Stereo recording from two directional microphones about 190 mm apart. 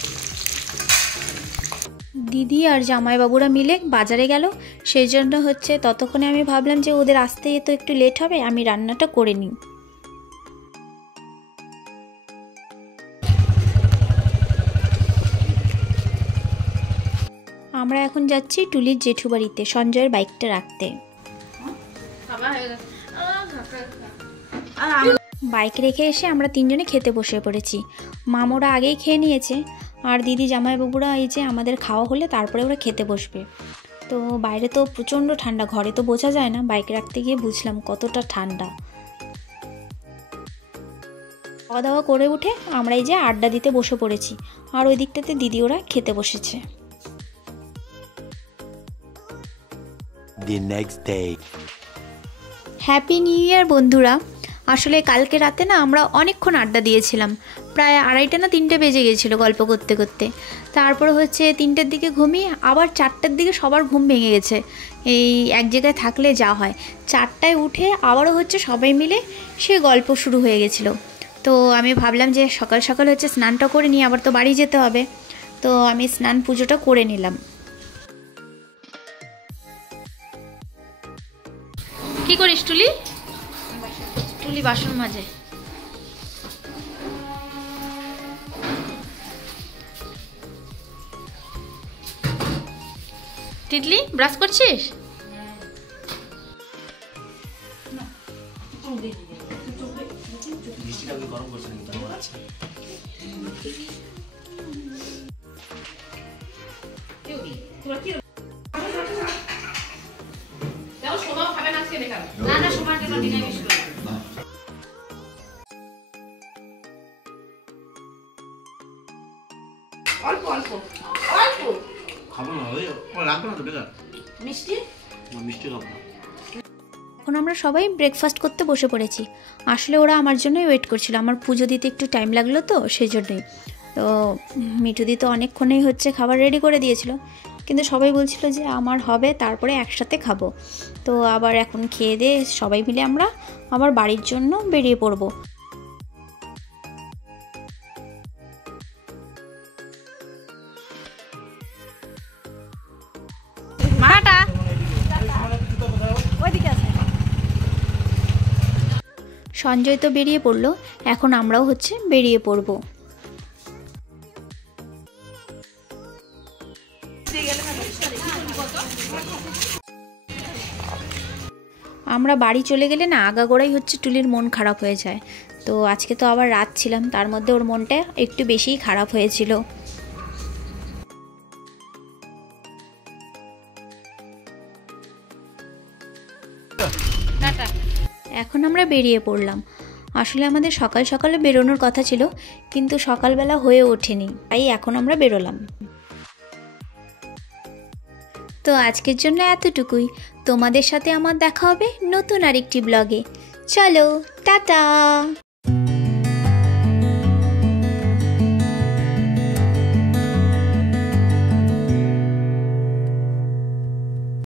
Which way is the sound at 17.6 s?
40° left (ahead or behind).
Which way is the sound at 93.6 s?
10° left (ahead or behind).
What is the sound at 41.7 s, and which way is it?
Speech, 35° left (ahead or behind).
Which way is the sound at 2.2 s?
45° left (ahead or behind).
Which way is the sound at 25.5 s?
40° left (ahead or behind).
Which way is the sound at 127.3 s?
45° left (ahead or behind).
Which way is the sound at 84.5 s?
Centre (ahead or behind).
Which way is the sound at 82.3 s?
5° left (ahead or behind).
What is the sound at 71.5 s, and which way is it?
Speech, 50° left (ahead or behind).